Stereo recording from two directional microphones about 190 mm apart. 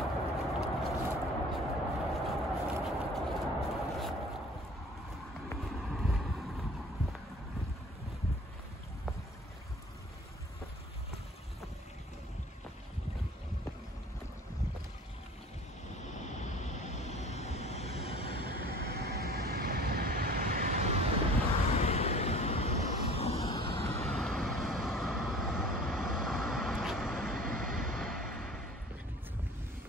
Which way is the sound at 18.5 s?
50° right (ahead or behind).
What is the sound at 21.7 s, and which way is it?
Vehicle, 35° left (ahead or behind).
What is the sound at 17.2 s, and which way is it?
Vehicle, 35° left (ahead or behind).